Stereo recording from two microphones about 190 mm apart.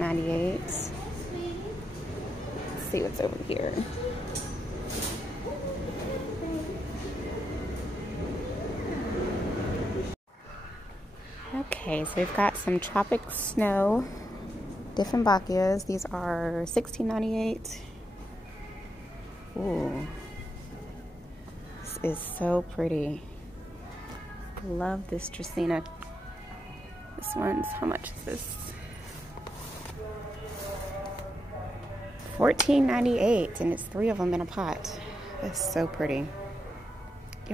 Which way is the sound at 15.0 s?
20° left (ahead or behind).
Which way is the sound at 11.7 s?
5° left (ahead or behind).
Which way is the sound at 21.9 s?
10° left (ahead or behind).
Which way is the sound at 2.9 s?
15° left (ahead or behind).